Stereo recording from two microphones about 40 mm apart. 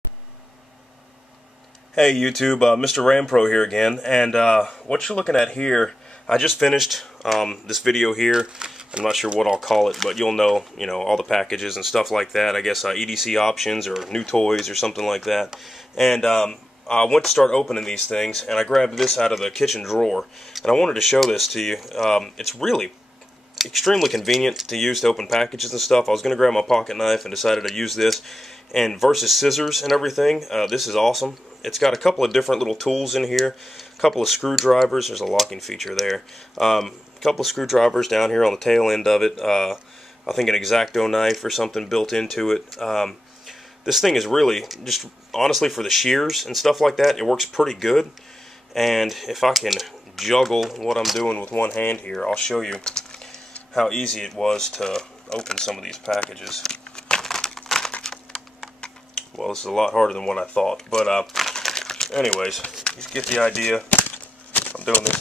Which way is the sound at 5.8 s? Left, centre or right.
Centre.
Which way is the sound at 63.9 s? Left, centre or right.
Left.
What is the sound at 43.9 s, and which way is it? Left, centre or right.
Speech, centre.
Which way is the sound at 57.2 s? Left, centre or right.
Centre.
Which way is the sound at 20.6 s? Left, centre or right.
Centre.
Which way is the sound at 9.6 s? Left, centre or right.
Centre.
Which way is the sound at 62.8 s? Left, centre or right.
Left.